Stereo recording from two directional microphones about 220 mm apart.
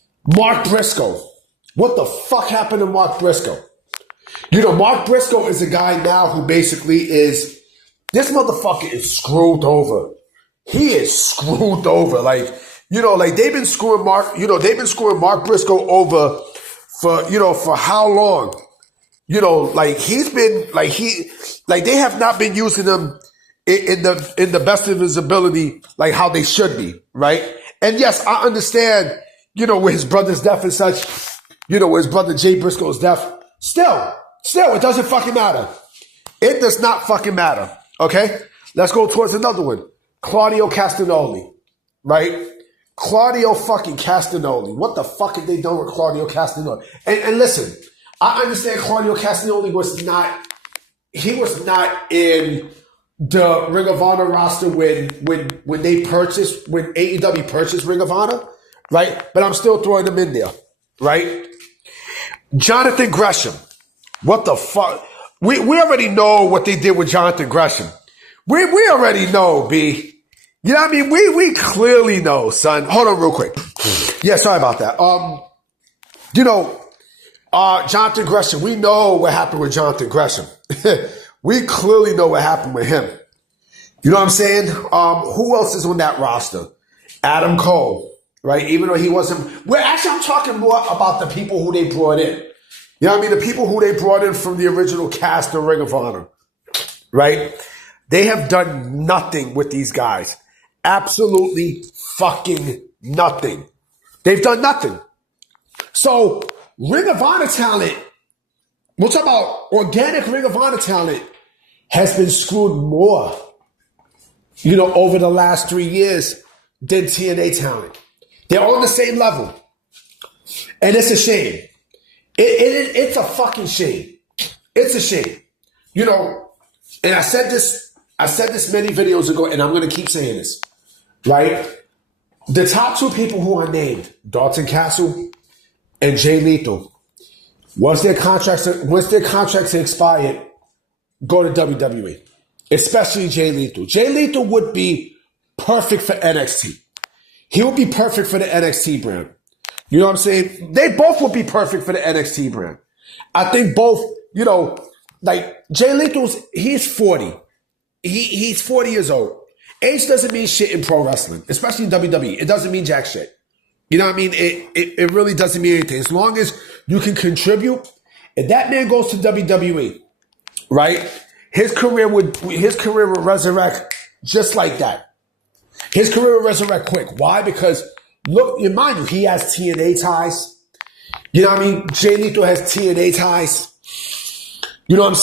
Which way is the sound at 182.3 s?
50° right (ahead or behind).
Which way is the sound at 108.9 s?
45° right (ahead or behind).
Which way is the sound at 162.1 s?
50° right (ahead or behind).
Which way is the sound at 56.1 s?
50° right (ahead or behind).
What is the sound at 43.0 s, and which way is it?
Speech, 20° right (ahead or behind).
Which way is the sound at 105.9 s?
35° right (ahead or behind).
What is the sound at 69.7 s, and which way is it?
A man's voice, 10° right (ahead or behind).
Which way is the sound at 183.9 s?
30° right (ahead or behind).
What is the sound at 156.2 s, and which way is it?
Speech, 50° right (ahead or behind).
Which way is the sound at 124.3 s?
40° right (ahead or behind).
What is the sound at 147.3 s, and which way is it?
Speech, 35° right (ahead or behind).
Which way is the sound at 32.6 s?
30° right (ahead or behind).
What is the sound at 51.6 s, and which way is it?
Speech, 40° right (ahead or behind).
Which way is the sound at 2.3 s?
25° right (ahead or behind).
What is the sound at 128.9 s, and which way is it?
Speech, 25° right (ahead or behind).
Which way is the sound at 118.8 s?
45° right (ahead or behind).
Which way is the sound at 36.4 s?
15° right (ahead or behind).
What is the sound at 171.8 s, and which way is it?
Speech, 5° right (ahead or behind).